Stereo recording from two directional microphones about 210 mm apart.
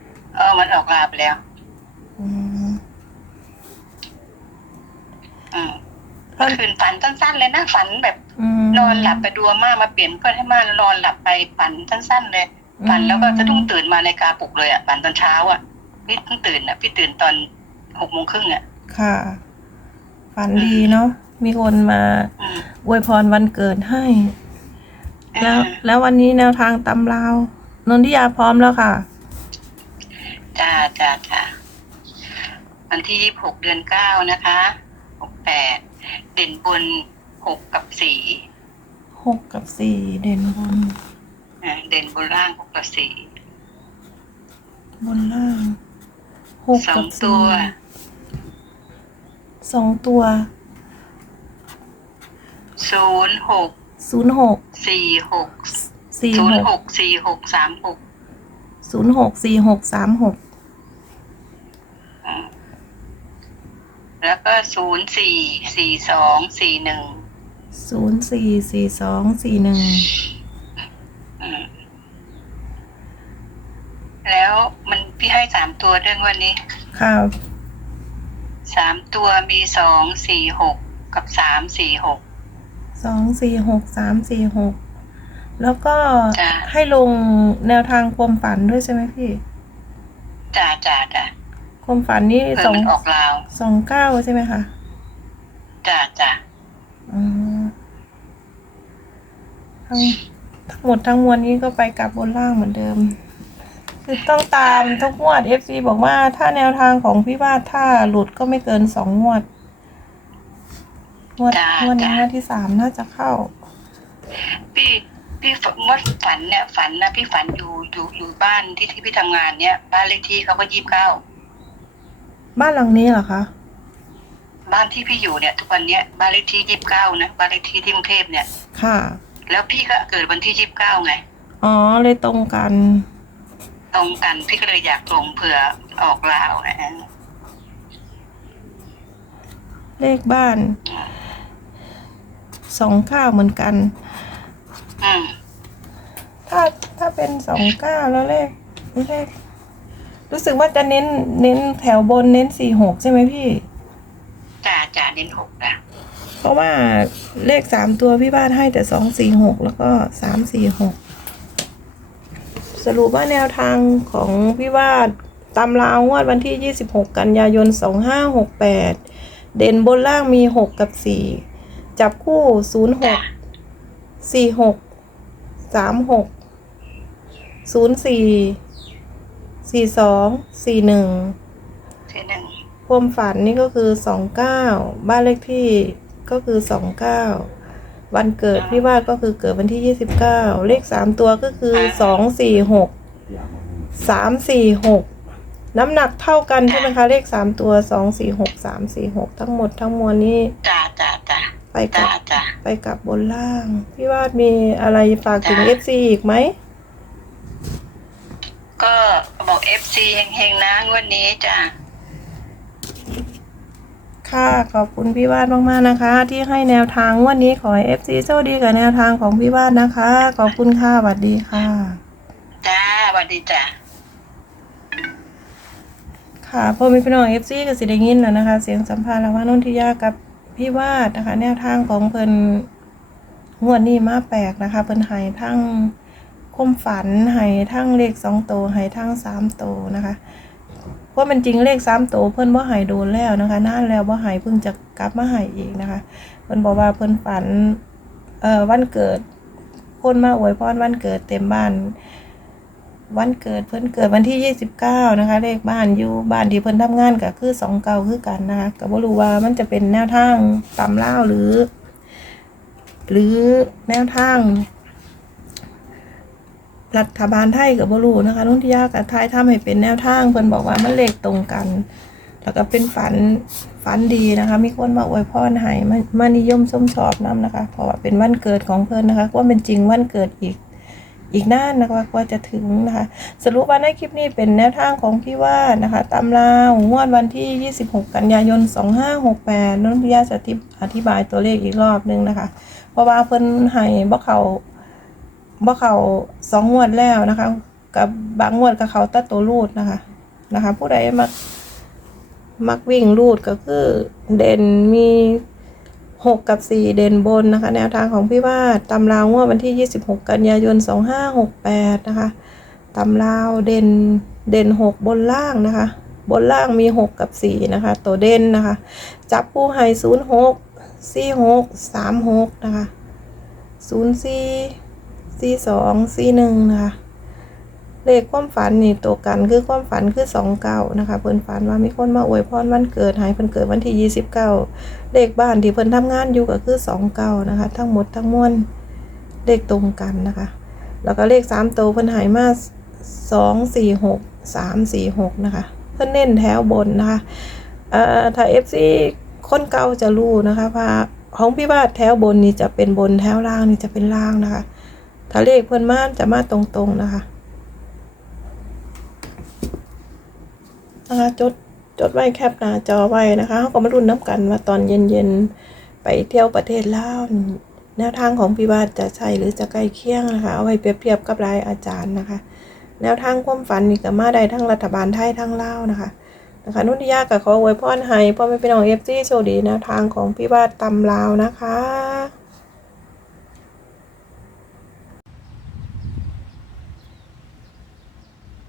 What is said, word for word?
เออมันออกลาไปแล้วอืมอืมก็คืนฝันสั้นๆเลยนะฝันแบบนอนหลับไปดูม่ามาเปลี่ยนเพื่อนให้ม่านอนหลับไปฝันสั้นๆเลยฝันแล้วก็จะต้องตื่นมาในกาปลุกเลยอ่ะฝันตอนเช้าอ่ะพี่เพิ่งตื่นอ่ะพี่ตื่นตอนหกโมงครึ่งอ่ะค่ะฝันดีเนาะมีคนมาอวยพรวันเกิดให้แล้วแล้ววันนี้แนวทางตำราวนนทิยาพร้อมแล้วค่ะจ้าจ้าจ้าวันที่ยี่สิบหกเดือนเก้านะคะหกแปดเด่นบนหกกับสี่หกกับสี่เด่นบนอ่าเด่นบนล่างหกกับสี่บนล่างหกกับสี่สองตัวศูนย์หกศูนย์หกสี่หกสี่ศูนย์หกสี่หกสามหกศูนย์หกสี่หกสามหกแล้วก็ศูนย์สี่สี่สองสี่หนึ่งศูนย์สี่สี่สองสี่หนึ่งแล้วมันพี่ให้สามตัวเรื่องวันนี้ครับสามตัวมีสองสี่หกกับสามสี่หกสองสี่หกสามสี่หกแล้วก็ให้ลงแนวทางความฝันด้วยใช่ไหมพี่จ้าจ้าจ้าความฝันนี่สองออกลาวสองเก้าใช่ไหมคะจ้าจ้าอืมทั้งทั้งหมดทั้งมวลนี้ก็ไปกลับบนล่างเหมือนเดิมคือต้องตามทุกงวด เอฟ ซี บอกว่าถ้าแนวทางของพี่วาดถ้าหลุดก็ไม่เกินสองงวดงวดงวดนี้งวดที่สามน่าจะเข้าพี่พี่งวดฝันเนี่ยฝันนะพี่ฝันอยู่อยู่อยู่บ้านที่ที่พี่ทำงานเนี่ยบ้านเลขที่เขาก็ยี่สิบเก้าบ้านหลังนี้เหรอคะบ้านที่พี่อยู่เนี่ยทุกวันเนี้ยบ้านเลขที่ยี่สิบเก้านะบ้านเลขที่ที่กรุงเทพเนี่ยค่ะแล้วพี่ก็เกิดวันที่ยี่สิบเก้าไงอ๋อเลยตรงกันตรงกันพี่ก็เลยอยากลงเผื่อออกลาวนะเลขบ้านสองเก้าเหมือนกันอืมถ้าถ้าเป็นสองเก้าแล้วเลขเลขรู้สึกว่าจะเน้นเน้นแถวบนเน้นสี่หกใช่ไหมพี่จ่าจ่าเน้นหกนะเพราะว่าเลขสามตัวพี่บ้านให้แต่สองสี่หกแล้วก็สามสี่หกสรุปว่าแนวทางของพี่วาดตำรางวดวันที่ยี่สิบหกกันยายนสองห้าหกแปดเด่นบนล่างมีหกกับสี่จับคู่ศูนย์หกสี่หกสามหกศูนย์สี่สี่สองสี่หนึ่งความฝันนี่ก็คือสองเก้าบ้านเลขที่ก็คือสองเก้าวันเกิดพี่วาดก็คือเกิดวันที่ยี่สิบเก้าเลขสามตัวก็คือสองสี่หกสามสี่หกน้ำหนักเท่ากันใช่ไหมคะเลขสามตัวสองสี่หกสามสี่หกทั้งหมดทั้งมวลนี้จ้าจ้าจ้าไปกับไปกับบนล่างพี่วาดมีอะไรฝากถึง เอฟ ซี อีกไหม ก็บอก เอฟ ซี เฮงๆนะงวดนี้จ้ะค่ะขอบคุณพี่วาดมากๆนะคะที่ให้แนวทางวันนี้ขอให้ เอฟ ซี โชคดีกับแนวทางของพี่วาดนะคะขอบคุณค่ะสวัสดีค่ะจ้าสวัสดีจ้าค่ะพอมีพี่น้อง เอฟ ซี ก็สิได้ยินแล้วนะคะเสียงสัมภาษณ์ระหว่างนนทิยากับพี่วาดนะคะแนวทางของเพิ่นงวดนี้มาแปลกนะคะเพิ่นให้ทั้งความฝันให้ทั้งเลขสองตัวให้ทั้งสามตัวนะคะเพราะมันจริงเลขสามตัวเพิ่นบ่ให้โดนแล้วนะคะนานแล้วบ่ให้เพิ่งจะกลับมาให้อีกนะคะเพิ่นบอกว่าเพิ่นฝันเอ่อวันเกิดคนมาอวยพรวันเกิดเต็มบ้านวันเกิดเพิ่นเกิดวันที่ยี่สิบเก้านะคะเลขบ้านอยู่บ้านที่เพิ่นทำงานก็คือสองเก้าคือกันนะคะก็บ่รู้ว่ามันจะเป็นแนวทางตำล่าวหรือหรือแนวทางรัฐบาลไทยกับบรูนะคะนุ่นที่ยากกับไทยทำให้เป็นแนวทางเพิ่นบอกว่ามันเลขตรงกันแล้วก็เป็นฝันฝันดีนะคะมีคนมาอวยพรให้มานิยมส้มสอบน้ำนะคะเพราะว่าเป็นวันเกิดของเพิ่นนะคะก็เป็นจริงวันเกิดอีกอีกนานนะคะว่าจะถึงนะคะสรุปว่าในคลิปนี้เป็นแนวทางของพี่วาดนะคะตำราวงวดวันที่ยี่สิบหกกันยายนสองห้าหกแปดนุ่นที่ยากจะอธิบายตัวเลขอีกรอบนึงนะคะเพราะว่าเพิ่นให้บ่เขาบ่เขาสองงวดแล้วนะคะกับบางงวดกับเขาตัดตัวรูดนะคะนะคะผู้ใดมักมักวิ่งรูดก็คือเด่นมีหกกับสี่เด่นบนนะคะแนวทางของพี่วาดตำราวงวดวันที่ยี่สิบหกกันยายนสองห้าหกแปดนะคะตำราวเด่นเด่นหกบนล่างนะคะบนล่างมีหกกับสี่นะคะตัวเด่นนะคะจับผู้ให้ศูนย์หกสี่หกสามหกนะคะศูนย์สี่สี่สองสี่หนึ่งนะคะเลขความฝันนี่ตัวกันคือความฝันคือสองเก้านะคะเพิ่นฝันว่ามีคนมาอวยพรวันเกิดให้เพิ่นเกิดวันที่ยี่สิบเก้าเลขบ้านที่เพิ่นทำงานอยู่ก็คือสองเก้านะคะทั้งหมดทั้งมวลเลขตรงกันนะคะแล้วก็เลขสามตัวเพิ่นให้มาสองสี่หกสามสี่หกนะคะเพิ่นเน้นแถวบนนะคะเอ่อถ้า เอฟ ซี คนเก่าจะรู้นะคะว่าของพี่วาดแถวบนนี่จะเป็นบนแถวล่างนี่จะเป็นล่างนะคะถ้าเลขเพิ่นมาจะมาตรงๆนะคะนะคะจดจดไว้แคปหน้าจอไว้นะคะเขาก็มาลุ้นน้ำกันว่าตอนเย็นๆไปเที่ยวประเทศลาวแนวทางของพี่วาดจะใช่หรือจะใกล้เคียงนะคะเอาไว้เปรียบเทียบกับรายอาจารย์นะคะแนวทางความฝันนี่ก็มาได้ทั้งรัฐบาลไทยทั้งลาวนะคะนะคะนุ่นที่ยากกับขออวยพรให้พ่อแม่พี่น้อง เอฟ ซี โชคดีแนวทางของพี่วาดตำลาวนะคะ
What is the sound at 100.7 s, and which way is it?
A woman's voice, centre (ahead or behind).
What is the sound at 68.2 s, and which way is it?
Speech, 15° left (ahead or behind).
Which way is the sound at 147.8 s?
10° left (ahead or behind).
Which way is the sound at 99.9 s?
40° right (ahead or behind).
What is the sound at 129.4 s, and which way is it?
Speech, 45° right (ahead or behind).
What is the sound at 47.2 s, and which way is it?
A woman's voice, 40° right (ahead or behind).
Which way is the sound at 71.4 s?
45° right (ahead or behind).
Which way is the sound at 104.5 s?
Centre (ahead or behind).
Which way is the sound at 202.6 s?
5° left (ahead or behind).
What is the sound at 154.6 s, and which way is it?
Telephone, 40° right (ahead or behind).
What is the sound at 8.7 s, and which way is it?
Speech, 40° right (ahead or behind).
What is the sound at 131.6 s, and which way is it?
Speech, 25° left (ahead or behind).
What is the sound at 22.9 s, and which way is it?
Speech, 5° right (ahead or behind).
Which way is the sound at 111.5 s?
40° right (ahead or behind).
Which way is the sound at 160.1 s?
35° left (ahead or behind).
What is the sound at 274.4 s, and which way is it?
Speech, 10° left (ahead or behind).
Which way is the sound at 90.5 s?
40° right (ahead or behind).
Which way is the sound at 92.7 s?
40° right (ahead or behind).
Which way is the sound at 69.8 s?
40° right (ahead or behind).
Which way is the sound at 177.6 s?
5° left (ahead or behind).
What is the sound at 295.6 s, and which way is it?
Speech, 10° left (ahead or behind).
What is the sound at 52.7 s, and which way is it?
A woman's voice, 40° right (ahead or behind).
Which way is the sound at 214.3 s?
15° left (ahead or behind).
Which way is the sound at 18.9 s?
Centre (ahead or behind).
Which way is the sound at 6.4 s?
40° right (ahead or behind).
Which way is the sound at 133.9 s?
45° right (ahead or behind).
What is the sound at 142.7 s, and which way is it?
Speech, 30° left (ahead or behind).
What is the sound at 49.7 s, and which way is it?
Speech, 20° left (ahead or behind).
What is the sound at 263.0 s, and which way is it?
Speech, 25° left (ahead or behind).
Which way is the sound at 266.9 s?
35° left (ahead or behind).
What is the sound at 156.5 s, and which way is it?
Speech, 35° left (ahead or behind).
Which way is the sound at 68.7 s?
15° left (ahead or behind).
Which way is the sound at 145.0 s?
45° right (ahead or behind).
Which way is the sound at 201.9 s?
50° right (ahead or behind).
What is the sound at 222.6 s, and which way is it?
Speech, 50° right (ahead or behind).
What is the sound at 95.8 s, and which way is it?
A woman's voice, 40° right (ahead or behind).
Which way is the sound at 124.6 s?
45° right (ahead or behind).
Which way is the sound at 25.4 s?
Centre (ahead or behind).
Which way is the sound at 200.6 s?
50° right (ahead or behind).